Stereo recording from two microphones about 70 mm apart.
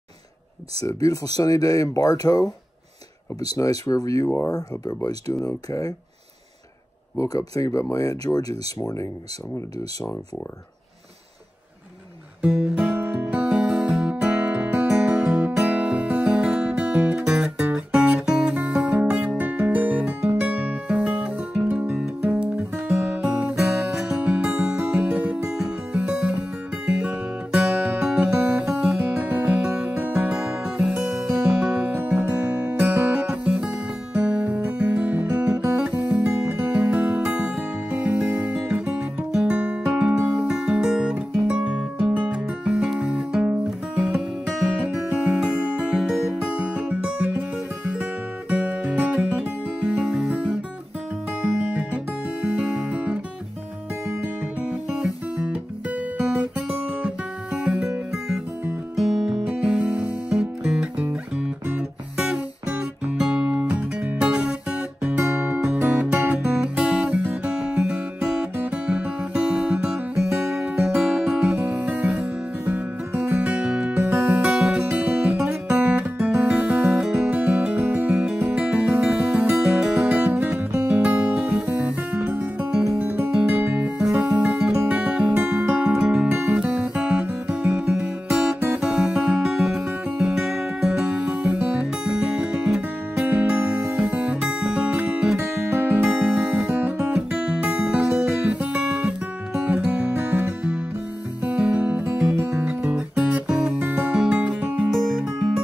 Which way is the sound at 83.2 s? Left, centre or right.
Centre.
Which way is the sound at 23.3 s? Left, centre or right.
Centre.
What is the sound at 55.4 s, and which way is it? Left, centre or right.
Music, centre.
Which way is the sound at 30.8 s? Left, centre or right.
Centre.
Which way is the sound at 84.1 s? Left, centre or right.
Right.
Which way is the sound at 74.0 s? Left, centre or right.
Right.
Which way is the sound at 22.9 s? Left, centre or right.
Right.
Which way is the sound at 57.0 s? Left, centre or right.
Centre.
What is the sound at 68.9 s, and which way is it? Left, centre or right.
Music, centre.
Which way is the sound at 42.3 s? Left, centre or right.
Centre.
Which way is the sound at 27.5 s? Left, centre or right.
Centre.